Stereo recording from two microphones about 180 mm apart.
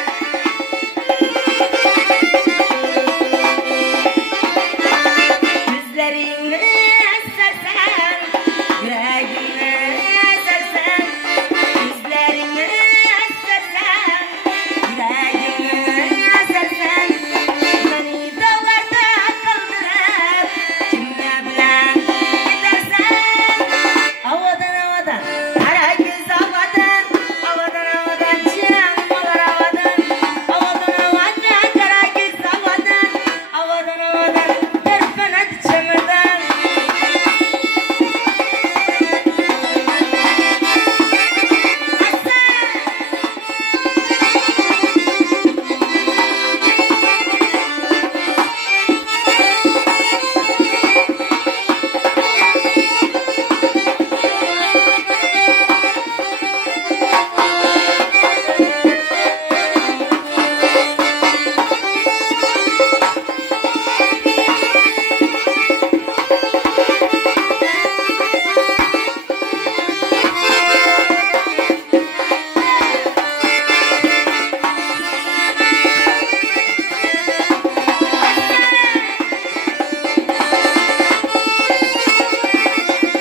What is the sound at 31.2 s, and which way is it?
Music, 90° left.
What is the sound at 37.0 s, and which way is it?
Music, 10° right (ahead or behind).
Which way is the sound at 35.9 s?
90° left.